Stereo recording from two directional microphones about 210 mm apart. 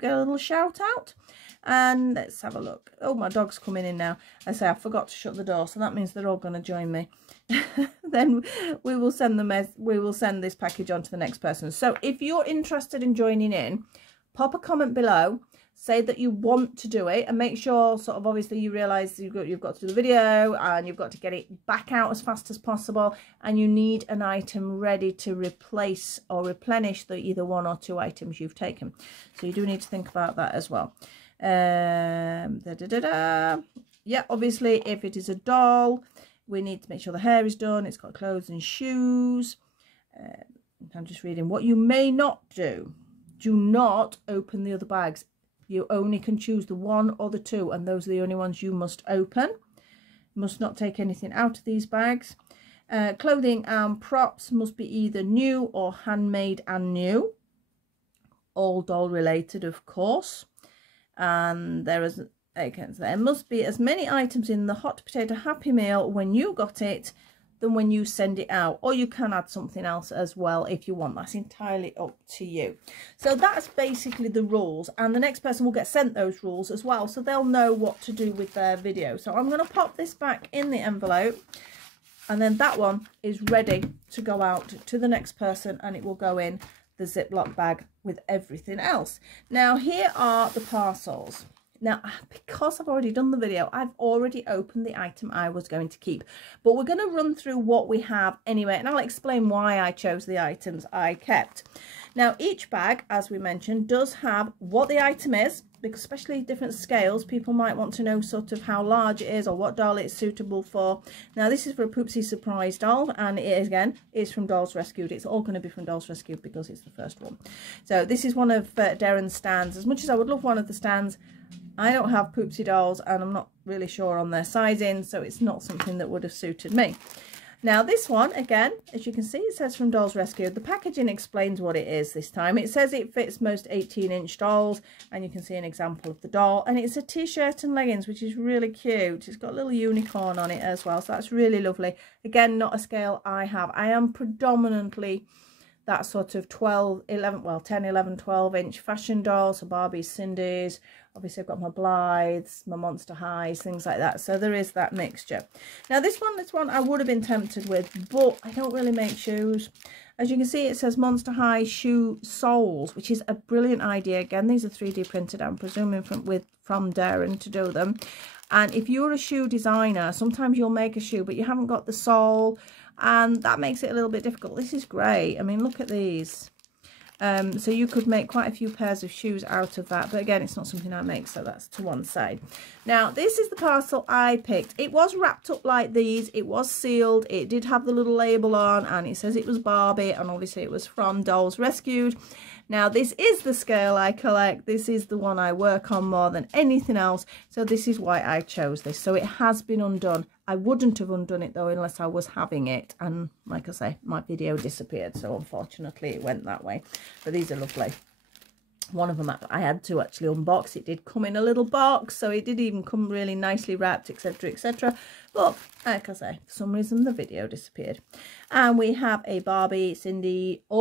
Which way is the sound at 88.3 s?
20° right (ahead or behind).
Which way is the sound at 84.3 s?
25° right (ahead or behind).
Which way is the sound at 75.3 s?
10° right (ahead or behind).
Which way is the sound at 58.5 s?
20° right (ahead or behind).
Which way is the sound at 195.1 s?
20° right (ahead or behind).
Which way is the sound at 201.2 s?
25° right (ahead or behind).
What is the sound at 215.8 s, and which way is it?
Speech, 5° right (ahead or behind).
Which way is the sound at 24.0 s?
Centre (ahead or behind).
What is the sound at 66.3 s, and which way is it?
Speech, centre (ahead or behind).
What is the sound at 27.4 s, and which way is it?
Speech, 10° right (ahead or behind).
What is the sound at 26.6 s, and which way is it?
Speech, centre (ahead or behind).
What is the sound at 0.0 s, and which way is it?
A woman's voice, 5° right (ahead or behind).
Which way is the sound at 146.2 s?
15° right (ahead or behind).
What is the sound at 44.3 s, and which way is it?
Speech, 15° right (ahead or behind).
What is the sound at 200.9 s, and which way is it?
Speech, 40° right (ahead or behind).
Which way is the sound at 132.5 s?
10° right (ahead or behind).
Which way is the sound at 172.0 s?
10° right (ahead or behind).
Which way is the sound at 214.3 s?
15° right (ahead or behind).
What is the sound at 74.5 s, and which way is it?
Speech, 25° right (ahead or behind).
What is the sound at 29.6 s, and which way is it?
Speech, 10° right (ahead or behind).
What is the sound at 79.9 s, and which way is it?
Speech, 10° right (ahead or behind).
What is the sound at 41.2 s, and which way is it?
Speech, 10° right (ahead or behind).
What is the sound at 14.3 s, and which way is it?
Speech, 15° right (ahead or behind).